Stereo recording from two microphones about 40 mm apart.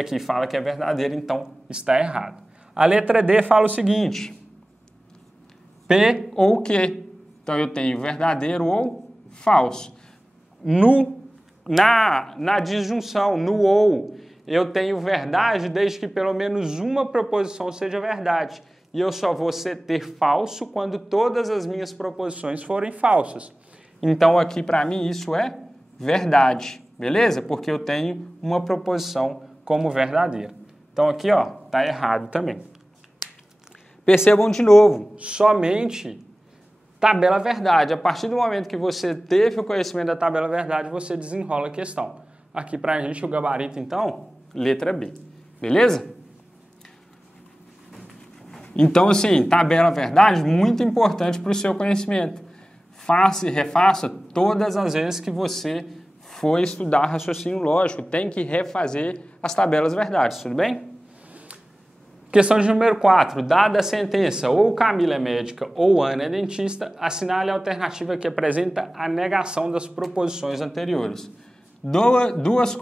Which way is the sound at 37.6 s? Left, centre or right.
Centre.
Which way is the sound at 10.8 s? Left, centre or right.
Right.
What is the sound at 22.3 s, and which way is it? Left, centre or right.
Speech, right.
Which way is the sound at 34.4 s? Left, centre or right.
Centre.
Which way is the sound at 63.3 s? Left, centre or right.
Centre.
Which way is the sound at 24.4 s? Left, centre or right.
Centre.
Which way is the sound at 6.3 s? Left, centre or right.
Centre.